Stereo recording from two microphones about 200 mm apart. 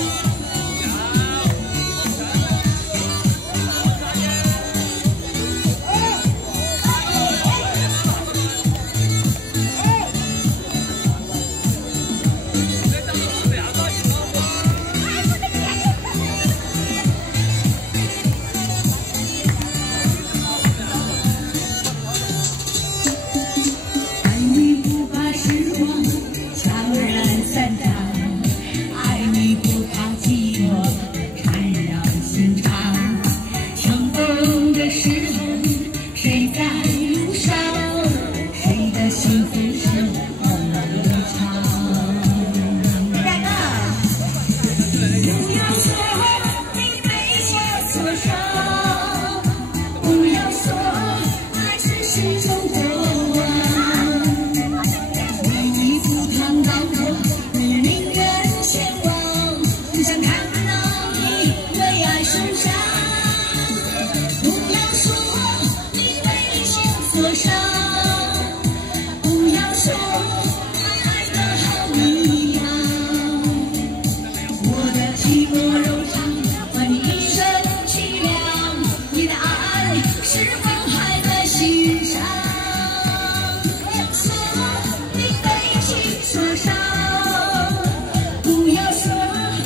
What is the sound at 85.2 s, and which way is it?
Music, 20° left (ahead or behind).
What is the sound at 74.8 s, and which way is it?
Music, 20° left (ahead or behind).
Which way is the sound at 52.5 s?
15° left (ahead or behind).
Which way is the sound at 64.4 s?
20° left (ahead or behind).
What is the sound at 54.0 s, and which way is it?
Music, 15° left (ahead or behind).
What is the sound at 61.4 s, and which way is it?
Music, 20° left (ahead or behind).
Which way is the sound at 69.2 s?
20° left (ahead or behind).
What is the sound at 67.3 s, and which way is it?
Music, 20° left (ahead or behind).